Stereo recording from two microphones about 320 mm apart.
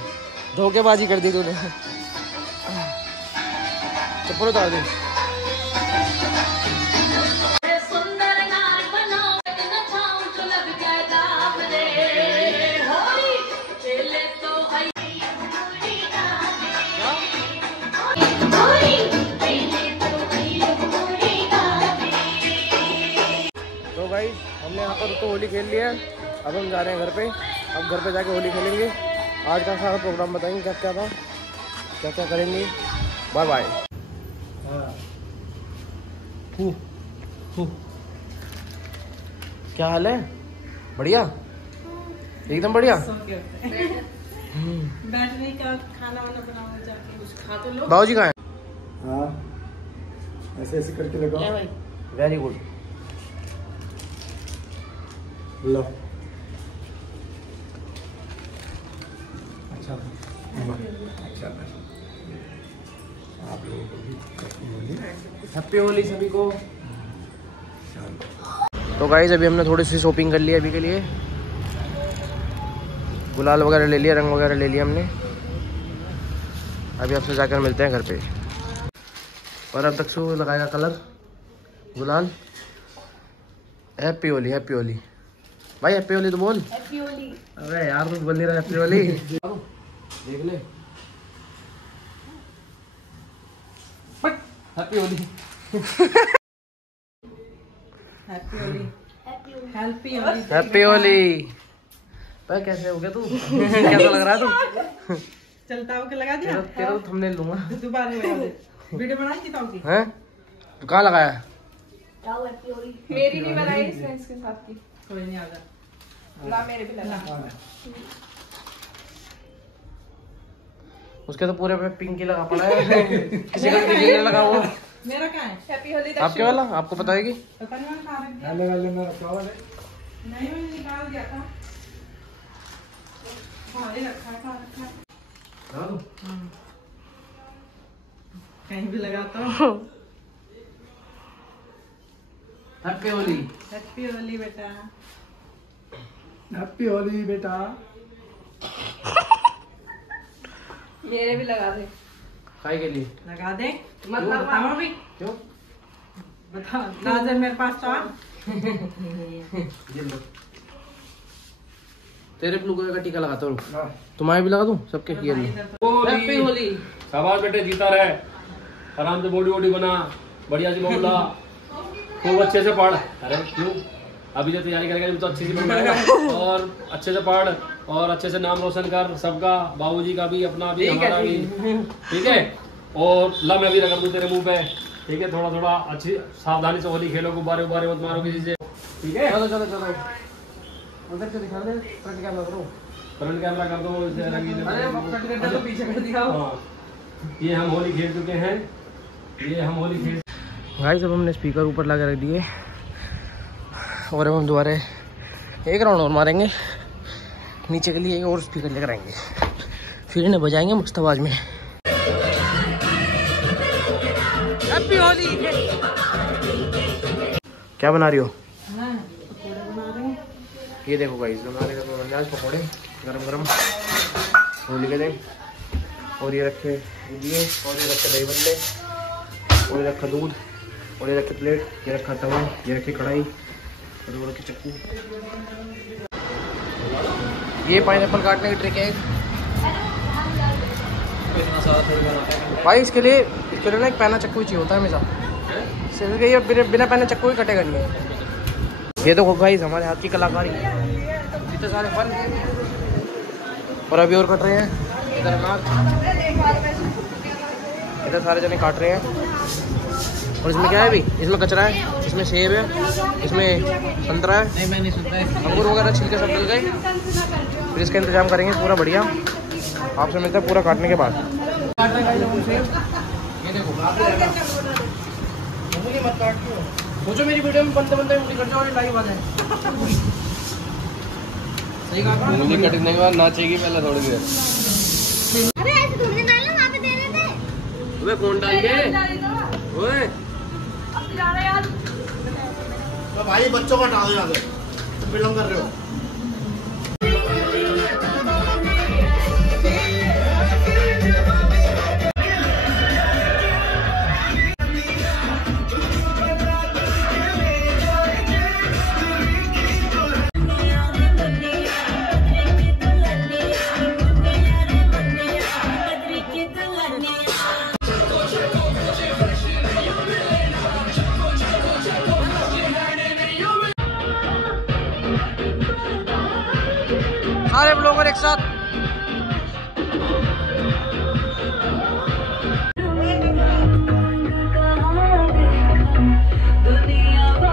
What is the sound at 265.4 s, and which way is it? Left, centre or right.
Speech, centre.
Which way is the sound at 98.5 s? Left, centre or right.
Centre.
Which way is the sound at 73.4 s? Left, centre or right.
Centre.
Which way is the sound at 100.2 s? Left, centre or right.
Centre.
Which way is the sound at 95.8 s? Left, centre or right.
Centre.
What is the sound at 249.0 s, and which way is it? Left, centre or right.
Speech, centre.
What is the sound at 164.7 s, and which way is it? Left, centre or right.
Speech, centre.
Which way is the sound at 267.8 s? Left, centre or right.
Centre.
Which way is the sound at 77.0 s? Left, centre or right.
Centre.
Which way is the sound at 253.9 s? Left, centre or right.
Centre.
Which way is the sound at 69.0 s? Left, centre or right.
Centre.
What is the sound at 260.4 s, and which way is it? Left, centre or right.
Speech, centre.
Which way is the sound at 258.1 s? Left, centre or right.
Centre.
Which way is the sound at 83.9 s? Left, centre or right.
Centre.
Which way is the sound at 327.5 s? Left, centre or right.
Centre.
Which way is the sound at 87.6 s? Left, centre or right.
Centre.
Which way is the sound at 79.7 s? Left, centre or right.
Centre.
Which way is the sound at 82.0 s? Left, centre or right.
Centre.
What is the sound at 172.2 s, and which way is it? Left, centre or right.
Speech, centre.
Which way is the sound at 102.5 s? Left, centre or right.
Centre.